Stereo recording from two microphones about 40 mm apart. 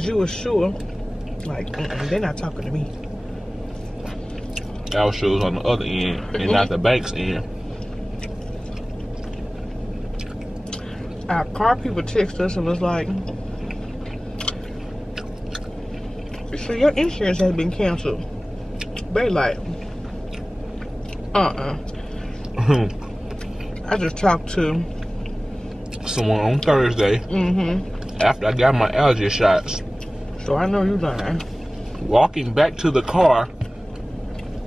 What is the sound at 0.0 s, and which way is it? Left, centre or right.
Speech, centre.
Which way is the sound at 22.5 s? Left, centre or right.
Centre.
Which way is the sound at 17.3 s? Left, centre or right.
Centre.